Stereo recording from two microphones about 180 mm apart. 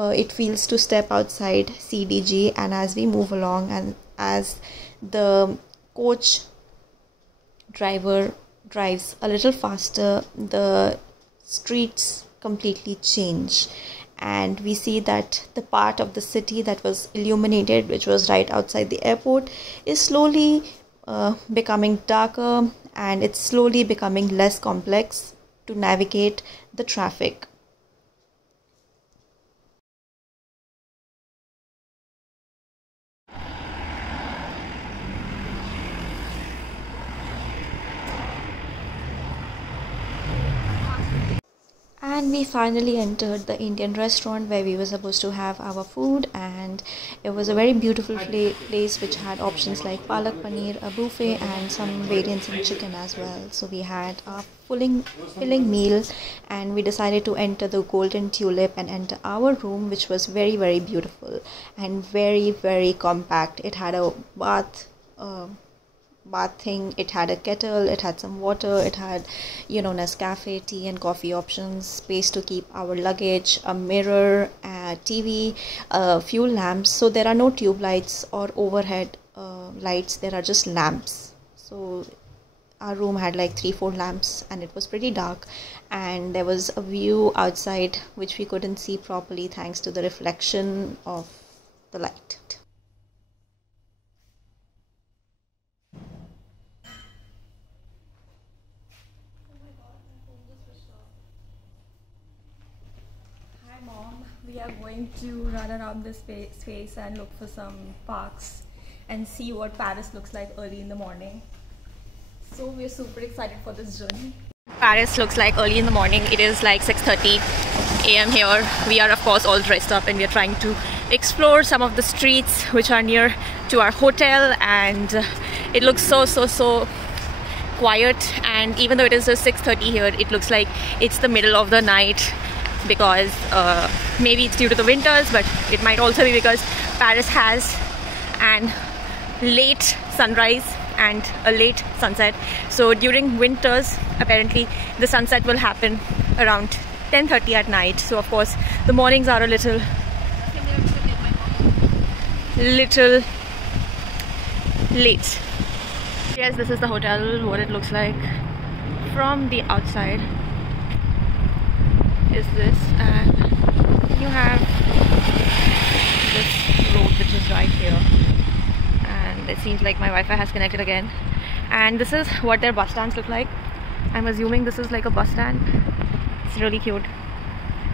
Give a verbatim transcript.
uh, it feels to step outside C D G. And as we move along and as the coach driver drives a little faster, the streets completely change, and we see that the part of the city that was illuminated, which was right outside the airport, is slowly uh, becoming darker, and it's slowly becoming less complex to navigate the traffic. And we finally entered the Indian restaurant where we were supposed to have our food, and it was a very beautiful place which had options like palak paneer, a buffet, and some variants in chicken as well. So we had a filling, filling meal, and we decided to enter the Golden Tulip and enter our room, which was very very beautiful and very very compact. It had a bath uh, bath thing, it had a kettle, it had some water, it had, you know, Nescafe tea and coffee options, space to keep our luggage, a mirror, a T V, a few lamps. So there are no tube lights or overhead uh, lights, there are just lamps. So our room had like three four lamps, and it was pretty dark, and there was a view outside which we couldn't see properly thanks to the reflection of the light. We are going to run around this space and look for some parks and see what Paris looks like early in the morning. So we're super excited for this journey. Paris looks like early in the morning. It is like six thirty A M here. We are of course all dressed up, and we are trying to explore some of the streets which are near to our hotel, and it looks so so so quiet. And even though it is just six thirty here, it looks like it's the middle of the night, because uh, maybe it's due to the winters, but it might also be because Paris has an late sunrise and a late sunset. So during winters, apparently the sunset will happen around ten thirty at night. So of course the mornings are a little little late. Yes, this is the hotel. What it looks like from the outside is this, and you have this road which is right here, and it seems like my Wi-Fi has connected again. And this is what their bus stands look like. I'm assuming this is like a bus stand. It's really cute.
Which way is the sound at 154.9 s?
10° left (ahead or behind).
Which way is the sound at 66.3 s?
15° right (ahead or behind).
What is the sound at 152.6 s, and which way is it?
Speech, 10° left (ahead or behind).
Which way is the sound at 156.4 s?
10° left (ahead or behind).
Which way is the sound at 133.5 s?
10° left (ahead or behind).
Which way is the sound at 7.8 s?
15° right (ahead or behind).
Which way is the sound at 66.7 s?
15° right (ahead or behind).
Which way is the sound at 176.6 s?
10° left (ahead or behind).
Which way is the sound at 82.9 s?
10° right (ahead or behind).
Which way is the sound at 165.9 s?
65° left (ahead or behind).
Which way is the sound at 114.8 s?
5° left (ahead or behind).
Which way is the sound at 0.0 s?
15° right (ahead or behind).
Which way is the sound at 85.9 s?
10° right (ahead or behind).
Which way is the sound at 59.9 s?
15° right (ahead or behind).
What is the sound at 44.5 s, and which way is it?
A woman's voice, 10° right (ahead or behind).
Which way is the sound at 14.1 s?
10° right (ahead or behind).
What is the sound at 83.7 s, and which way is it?
Speech, 5° right (ahead or behind).